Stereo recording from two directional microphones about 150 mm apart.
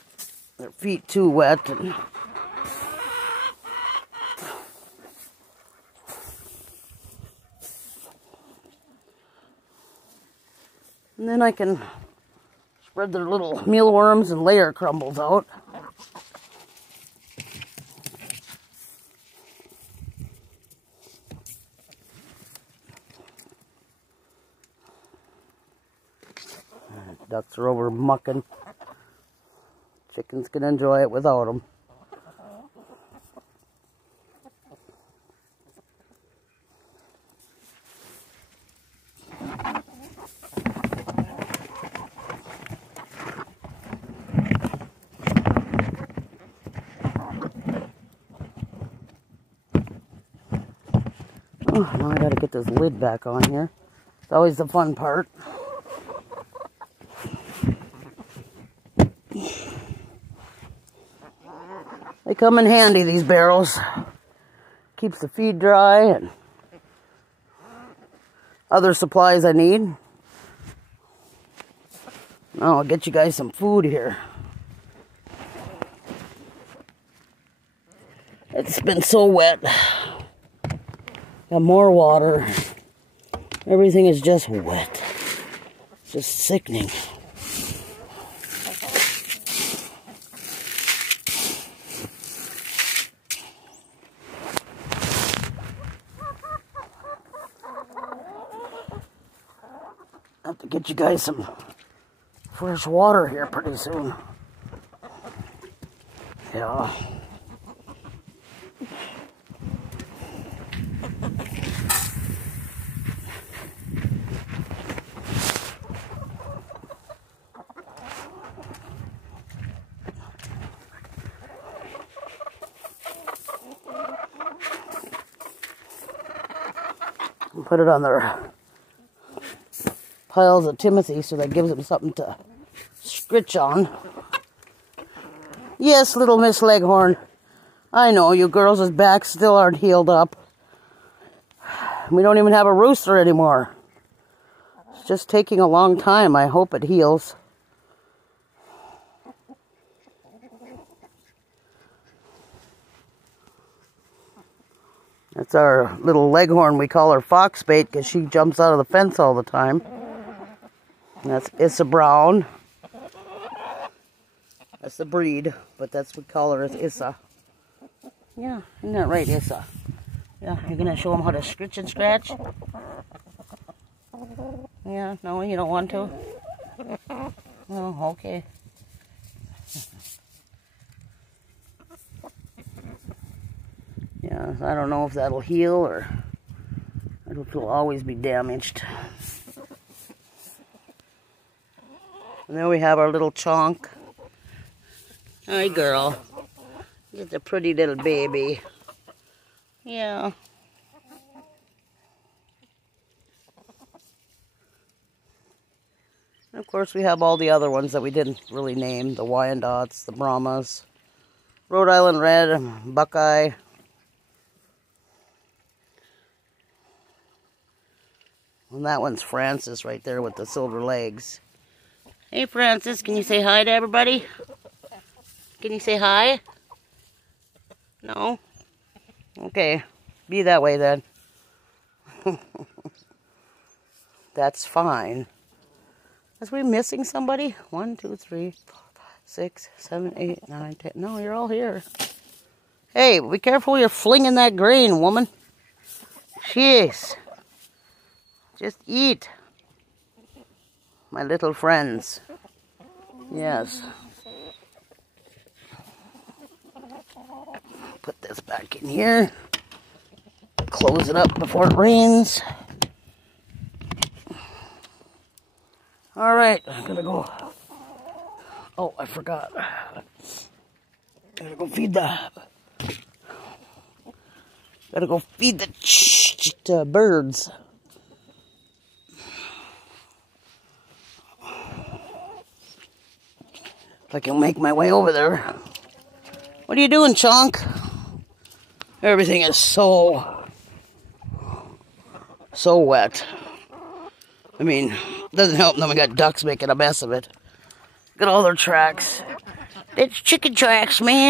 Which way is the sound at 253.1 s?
25° left (ahead or behind).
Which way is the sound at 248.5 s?
15° left (ahead or behind).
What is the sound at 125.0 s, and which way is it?
Chicken, 25° left (ahead or behind).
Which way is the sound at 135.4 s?
40° left (ahead or behind).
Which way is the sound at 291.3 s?
50° left (ahead or behind).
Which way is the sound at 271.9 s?
40° left (ahead or behind).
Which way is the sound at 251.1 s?
10° left (ahead or behind).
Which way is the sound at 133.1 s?
45° left (ahead or behind).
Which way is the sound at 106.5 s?
25° left (ahead or behind).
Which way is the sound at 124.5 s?
30° left (ahead or behind).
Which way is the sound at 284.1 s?
35° left (ahead or behind).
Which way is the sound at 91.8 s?
70° left (ahead or behind).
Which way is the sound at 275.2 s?
40° left (ahead or behind).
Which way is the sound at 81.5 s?
40° left (ahead or behind).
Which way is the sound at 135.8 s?
20° left (ahead or behind).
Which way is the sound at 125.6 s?
25° left (ahead or behind).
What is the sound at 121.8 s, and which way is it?
Chicken, 45° left (ahead or behind).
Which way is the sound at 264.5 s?
20° left (ahead or behind).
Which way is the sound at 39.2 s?
25° left (ahead or behind).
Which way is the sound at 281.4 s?
45° left (ahead or behind).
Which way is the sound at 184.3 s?
Centre (ahead or behind).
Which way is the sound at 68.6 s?
15° left (ahead or behind).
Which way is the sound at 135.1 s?
35° left (ahead or behind).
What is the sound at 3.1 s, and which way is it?
Chicken, 75° left (ahead or behind).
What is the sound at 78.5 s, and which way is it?
Speech, 45° left (ahead or behind).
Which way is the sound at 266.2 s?
30° left (ahead or behind).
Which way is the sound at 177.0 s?
10° right (ahead or behind).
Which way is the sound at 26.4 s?
25° left (ahead or behind).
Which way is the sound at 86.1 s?
40° left (ahead or behind).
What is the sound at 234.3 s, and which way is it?
Speech, 15° left (ahead or behind).